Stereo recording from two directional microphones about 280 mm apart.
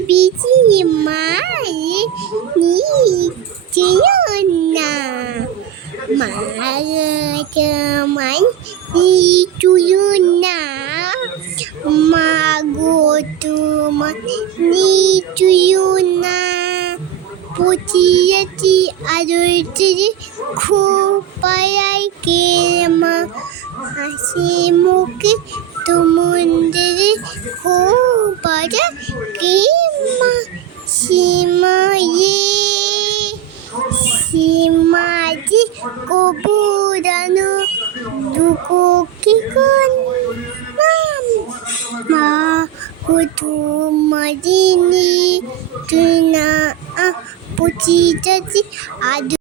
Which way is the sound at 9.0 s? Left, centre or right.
Right.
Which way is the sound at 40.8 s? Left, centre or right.
Right.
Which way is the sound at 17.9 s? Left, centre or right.
Right.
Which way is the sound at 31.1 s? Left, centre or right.
Right.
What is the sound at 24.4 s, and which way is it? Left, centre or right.
Child singing, right.